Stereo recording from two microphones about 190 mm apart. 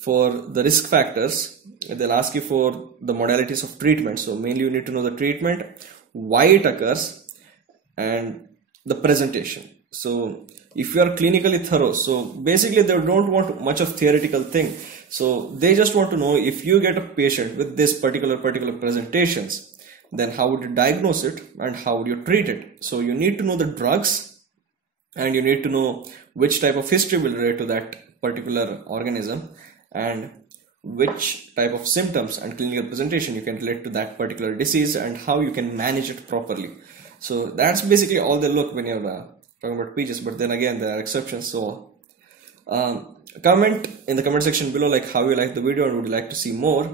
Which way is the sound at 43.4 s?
50° right (ahead or behind).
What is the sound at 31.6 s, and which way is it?
Speech, 50° right (ahead or behind).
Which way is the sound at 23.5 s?
45° right (ahead or behind).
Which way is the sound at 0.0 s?
45° right (ahead or behind).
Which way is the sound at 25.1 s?
50° right (ahead or behind).